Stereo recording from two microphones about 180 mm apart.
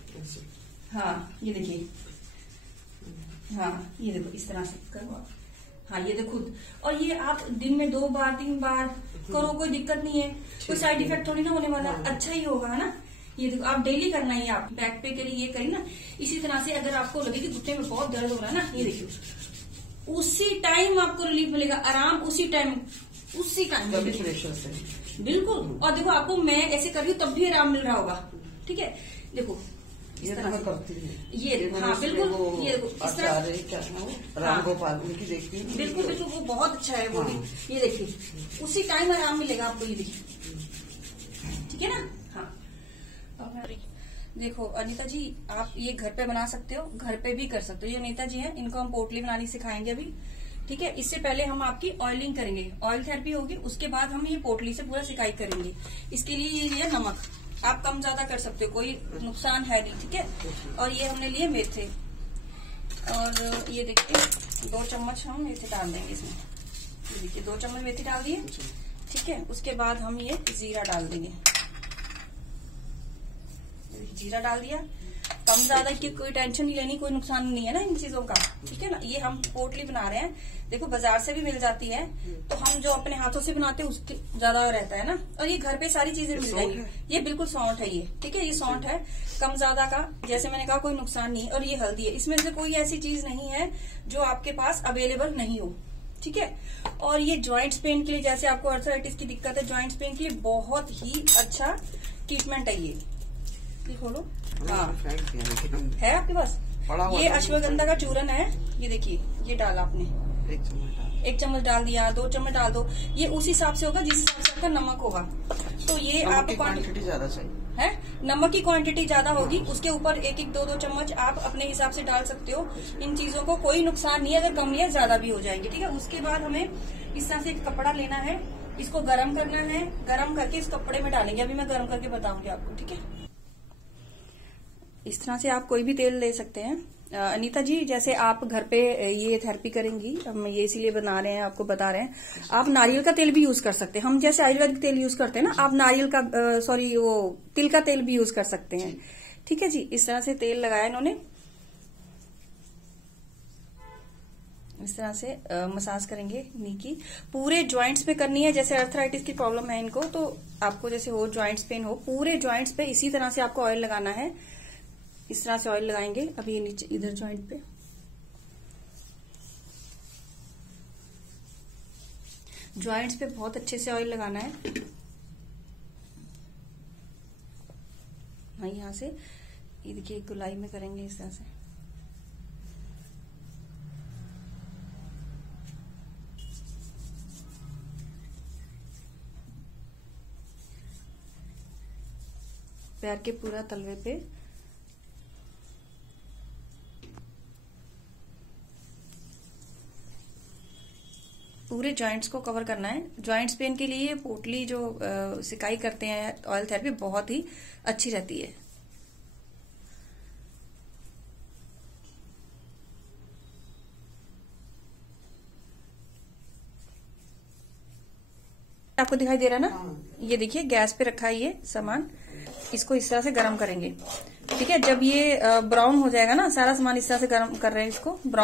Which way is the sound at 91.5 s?
30° right (ahead or behind).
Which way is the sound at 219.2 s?
Centre (ahead or behind).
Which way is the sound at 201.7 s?
Centre (ahead or behind).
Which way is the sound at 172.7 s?
Centre (ahead or behind).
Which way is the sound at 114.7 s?
40° right (ahead or behind).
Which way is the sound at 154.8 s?
Centre (ahead or behind).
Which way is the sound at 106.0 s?
35° right (ahead or behind).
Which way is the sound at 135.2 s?
5° right (ahead or behind).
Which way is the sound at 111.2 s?
30° right (ahead or behind).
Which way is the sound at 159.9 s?
5° right (ahead or behind).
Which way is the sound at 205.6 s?
Centre (ahead or behind).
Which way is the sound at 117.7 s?
30° right (ahead or behind).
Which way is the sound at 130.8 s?
35° right (ahead or behind).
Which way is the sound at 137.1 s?
5° right (ahead or behind).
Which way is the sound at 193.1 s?
50° right (ahead or behind).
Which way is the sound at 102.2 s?
30° right (ahead or behind).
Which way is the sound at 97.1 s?
35° right (ahead or behind).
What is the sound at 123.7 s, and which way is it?
Speech, 30° right (ahead or behind).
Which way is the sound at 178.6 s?
Centre (ahead or behind).